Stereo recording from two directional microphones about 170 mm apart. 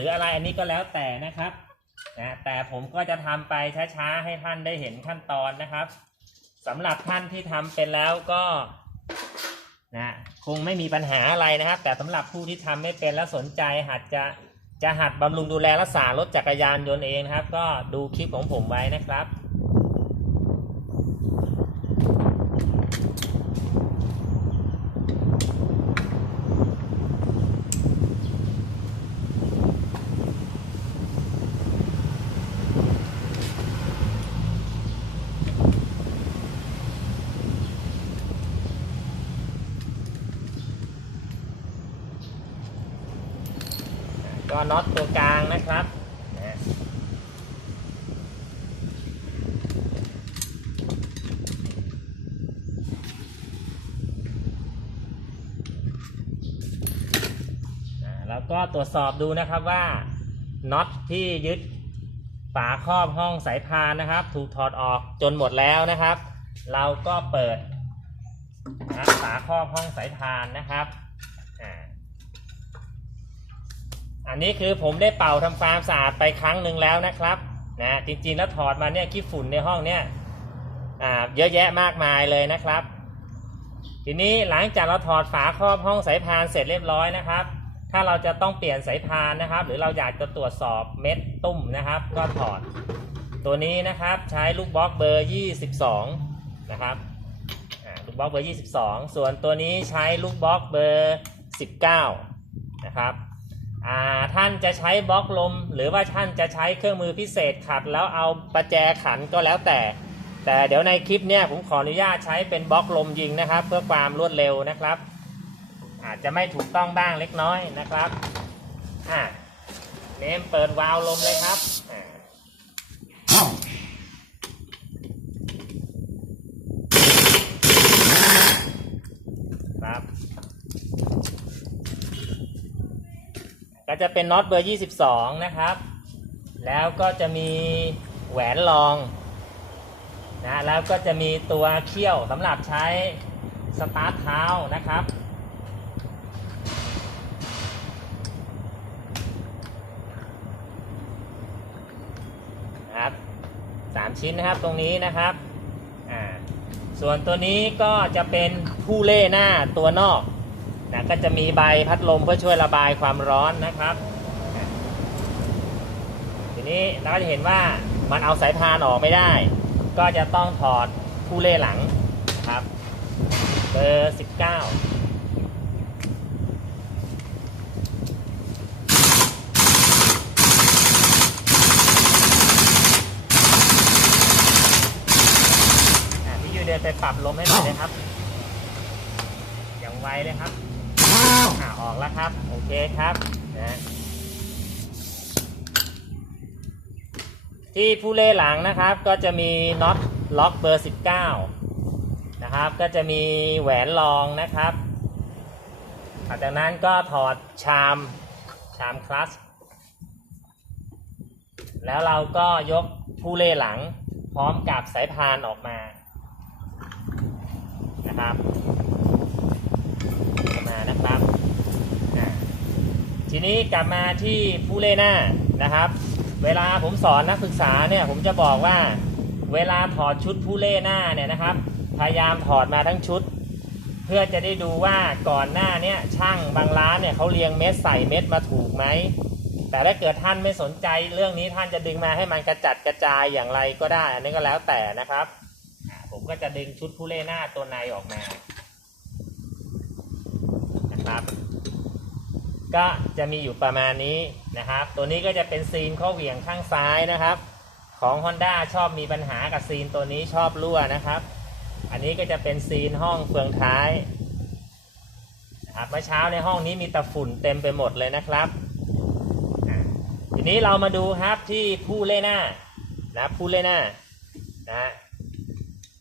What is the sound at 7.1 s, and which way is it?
Speech, 30° right (ahead or behind).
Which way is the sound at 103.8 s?
30° right (ahead or behind).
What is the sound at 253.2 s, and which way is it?
Speech, 25° right (ahead or behind).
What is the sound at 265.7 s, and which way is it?
Speech, 20° right (ahead or behind).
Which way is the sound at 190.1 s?
5° right (ahead or behind).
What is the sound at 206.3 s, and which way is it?
Speech, 15° right (ahead or behind).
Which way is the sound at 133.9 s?
25° right (ahead or behind).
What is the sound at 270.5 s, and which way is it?
Speech, 25° right (ahead or behind).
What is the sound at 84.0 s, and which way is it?
A man's voice, 25° right (ahead or behind).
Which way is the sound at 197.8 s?
20° right (ahead or behind).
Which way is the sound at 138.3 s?
20° right (ahead or behind).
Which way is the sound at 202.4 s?
20° right (ahead or behind).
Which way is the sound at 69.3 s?
10° right (ahead or behind).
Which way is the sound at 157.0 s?
25° right (ahead or behind).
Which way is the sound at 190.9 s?
Centre (ahead or behind).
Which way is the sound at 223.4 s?
25° right (ahead or behind).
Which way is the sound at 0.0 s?
35° right (ahead or behind).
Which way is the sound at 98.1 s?
25° right (ahead or behind).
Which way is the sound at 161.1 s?
25° right (ahead or behind).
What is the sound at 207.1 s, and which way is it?
Speech, 20° right (ahead or behind).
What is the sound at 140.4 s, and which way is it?
Speech, 15° right (ahead or behind).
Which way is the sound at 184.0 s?
Centre (ahead or behind).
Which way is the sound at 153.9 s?
25° right (ahead or behind).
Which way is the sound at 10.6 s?
35° right (ahead or behind).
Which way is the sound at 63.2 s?
35° right (ahead or behind).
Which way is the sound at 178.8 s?
Centre (ahead or behind).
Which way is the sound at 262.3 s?
20° right (ahead or behind).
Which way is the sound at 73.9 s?
30° right (ahead or behind).